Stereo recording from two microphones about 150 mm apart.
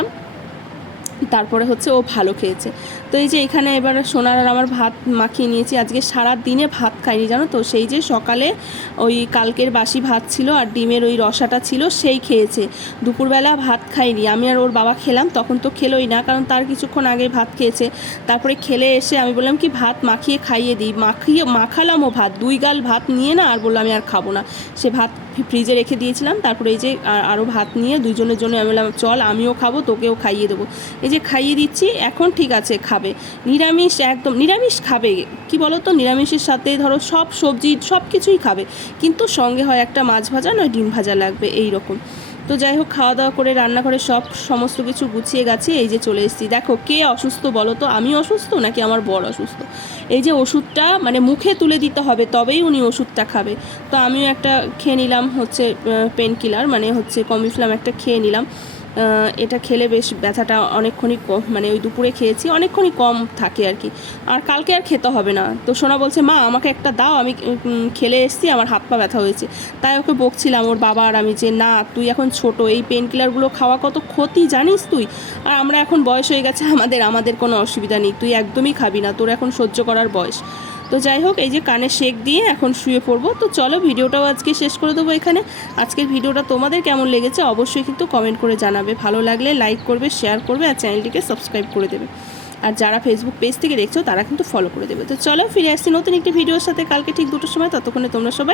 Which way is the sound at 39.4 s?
50° left (ahead or behind).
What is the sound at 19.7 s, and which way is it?
A woman's voice, 50° left (ahead or behind).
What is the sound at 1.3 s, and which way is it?
A woman's voice, 50° left (ahead or behind).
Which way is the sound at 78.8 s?
50° left (ahead or behind).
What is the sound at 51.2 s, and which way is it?
Speech, 35° left (ahead or behind).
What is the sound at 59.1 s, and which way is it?
Speech, 50° left (ahead or behind).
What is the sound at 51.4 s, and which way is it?
Speech, 45° left (ahead or behind).